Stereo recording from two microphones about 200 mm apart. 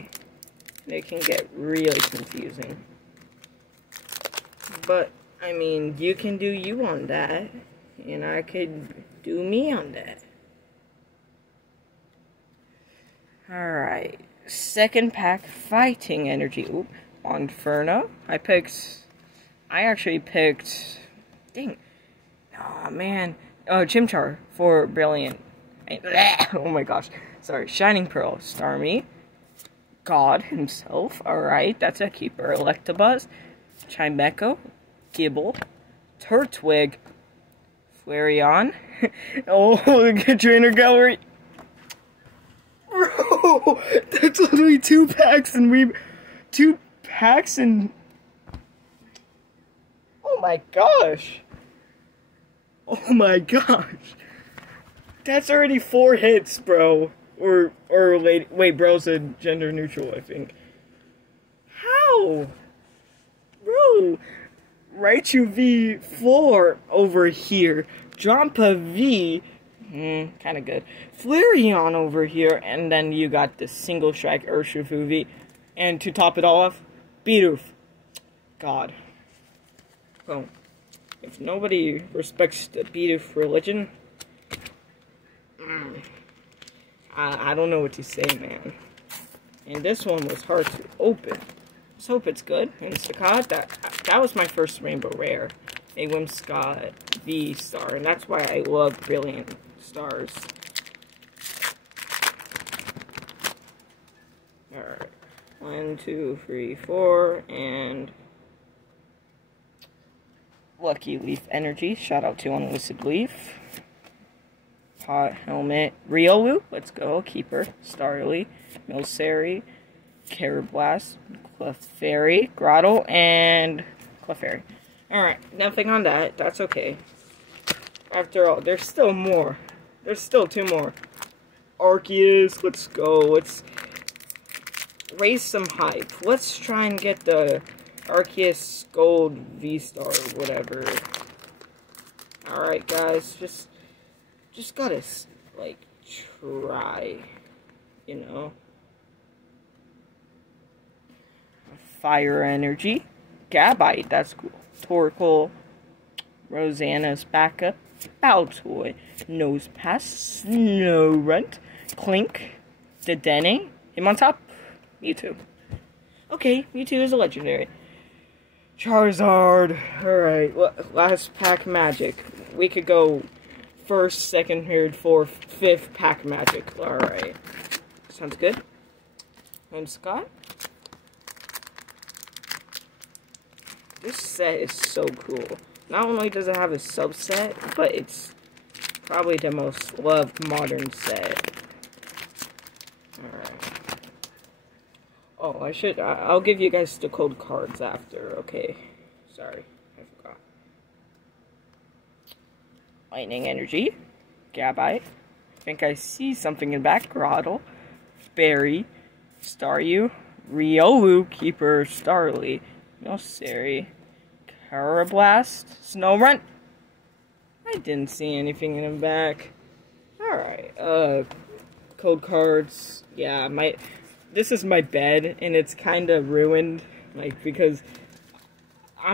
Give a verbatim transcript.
It can get really confusing. But, I mean, you can do you on that, and I could do me on that. Alright, second pack, Fighting Energy. Oop, on Inferno. I picked, I actually picked, dang, oh man, oh, Chimchar for Brilliant. Oh my gosh, sorry, Shining Pearl, Starmie, God himself, alright, that's a keeper, Electabuzz, Chimecho, Gibble, Turtwig, Flareon, oh, look at Trainer Gallery. Bro, that's literally two packs and we, two packs and, oh my gosh, oh my gosh, that's already four hits, bro, or, or, wait, wait, bro's a gender neutral, I think. How? Bro, Raichu V floor over here, Drampa V, Hmm, kind of good. Flareon over here, and then you got the single strike Urshifu V. And to top it all off, Bidoof. God. Well, if nobody respects the Bidoof religion, mm, I, I don't know what to say, man. And this one was hard to open. Let's hope it's good. Instacart, that, that was my first Rainbow Rare. A Whimsicott V Star, and that's why I love Brilliant Stars. Alright. One, two, three, four, and Lucky Leaf Energy. Shout out to Unlisted Leaf. Hot Helmet. Riolu. Let's go. Keeper. Starly. Milcery. Carablast. Clefairy. Grotto. And Clefairy. Alright. Nothing on that. That's okay. After all, there's still more. There's still two more. Arceus, let's go. Let's raise some hype. Let's try and get the Arceus Gold V-Star or whatever. Alright, guys. Just, just gotta, like, try. You know? Fire Energy. Gabite, that's cool. Torkoal. Rosanna's backup. Baltoy, Nosepass, Snorunt, Clink, Dedenne, him on top, Mewtwo. Okay, Mewtwo is a legendary. Charizard, alright, last pack magic. We could go first, second, third, fourth, fifth pack magic. Alright, sounds good. I'm Scott. This set is so cool. Not only does it have a subset, but it's probably the most loved modern set. Alright. Oh, I should, I'll give you guys the code cards after, okay. Sorry, I forgot. Lightning Energy. Gabite. I think I see something in the back. Grottle. Berry. Staryu. Riolu. Keeper. Starly. Milcery. Carablast, Snorunt. I didn't see anything in the back. Alright, uh, code cards. Yeah, my, this is my bed, and it's kind of ruined, like, because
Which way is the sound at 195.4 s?
30° right (ahead or behind).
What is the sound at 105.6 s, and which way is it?
Speech, 30° right (ahead or behind).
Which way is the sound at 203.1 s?
35° right (ahead or behind).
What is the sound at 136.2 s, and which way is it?
Speech, 30° right (ahead or behind).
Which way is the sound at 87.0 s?
35° right (ahead or behind).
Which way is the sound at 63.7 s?
40° right (ahead or behind).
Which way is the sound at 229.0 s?
35° right (ahead or behind).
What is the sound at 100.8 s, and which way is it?
Crumpling, 30° left (ahead or behind).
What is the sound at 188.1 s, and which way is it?
Speech, 30° right (ahead or behind).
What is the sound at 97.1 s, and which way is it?
Speech, 5° right (ahead or behind).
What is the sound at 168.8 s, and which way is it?
Speech, 35° right (ahead or behind).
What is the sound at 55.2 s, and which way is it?
Speech, 40° right (ahead or behind).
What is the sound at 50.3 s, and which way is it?
Speech, 25° right (ahead or behind).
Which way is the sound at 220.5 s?
30° right (ahead or behind).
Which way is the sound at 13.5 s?
55° right (ahead or behind).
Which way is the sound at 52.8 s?
50° right (ahead or behind).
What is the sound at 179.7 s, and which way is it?
Speech, 30° right (ahead or behind).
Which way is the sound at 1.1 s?
25° right (ahead or behind).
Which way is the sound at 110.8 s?
40° right (ahead or behind).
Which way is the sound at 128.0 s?
30° right (ahead or behind).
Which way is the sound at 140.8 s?
10° right (ahead or behind).